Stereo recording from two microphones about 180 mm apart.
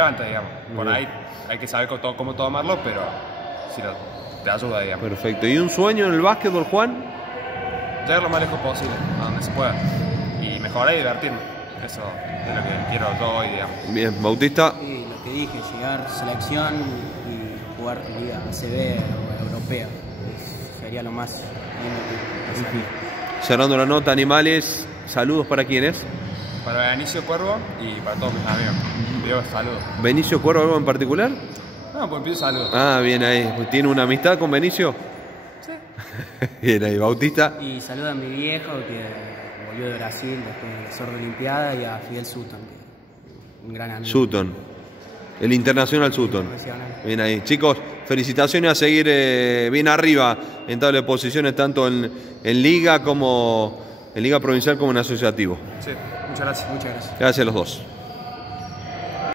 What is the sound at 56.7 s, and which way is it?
Speech, 15° left (ahead or behind).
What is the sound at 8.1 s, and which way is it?
A man's voice, 25° right (ahead or behind).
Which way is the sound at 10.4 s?
20° right (ahead or behind).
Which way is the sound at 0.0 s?
25° right (ahead or behind).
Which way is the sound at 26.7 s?
25° right (ahead or behind).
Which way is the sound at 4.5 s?
25° right (ahead or behind).